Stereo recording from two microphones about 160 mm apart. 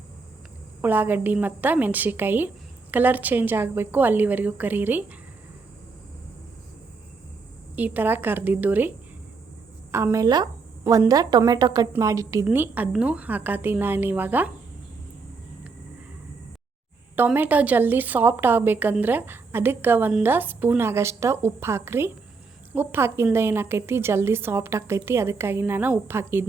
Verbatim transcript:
ಉಳ್ಳಾಗಡ್ಡಿ ಮತ್ತು ಮೆಣಸಿಕಾಯಿ colour change ಆಗಬೇಕು ಅಲ್ಲಿವರೆಗೂ ಕರೀರಿ. ಈ ಥರ ಕರ್ದಿದ್ದು ರೀ. ಆಮೇಲೆ ಒಂದು ಟೊಮೆಟೊ ಕಟ್ ಮಾಡಿಟ್ಟಿದ್ನಿ, ಅದನ್ನು ಹಾಕತ್ತೀನಿ ನಾನು ಇವಾಗ. ಟೊಮೆಟೊ ಜಲ್ದಿ ಸಾಫ್ಟ್ ಆಗಬೇಕಂದ್ರೆ ಅದಕ್ಕೆ ಒಂದು ಸ್ಪೂನ್ ಆಗಷ್ಟು ಉಪ್ಪು ಹಾಕ್ರಿ. ಉಪ್ಪು ಹಾಕಿಂದ ಏನಾಕೈತಿ ಜಲ್ದಿ ಸಾಫ್ಟ್ ಆಕೈತಿ, ಅದಕ್ಕಾಗಿ ನಾನು ಉಪ್ಪು ಹಾಕಿದ್ನಿ.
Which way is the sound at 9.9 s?
15° right (ahead or behind).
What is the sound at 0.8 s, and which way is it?
A woman's voice, 10° right (ahead or behind).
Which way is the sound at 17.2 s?
10° right (ahead or behind).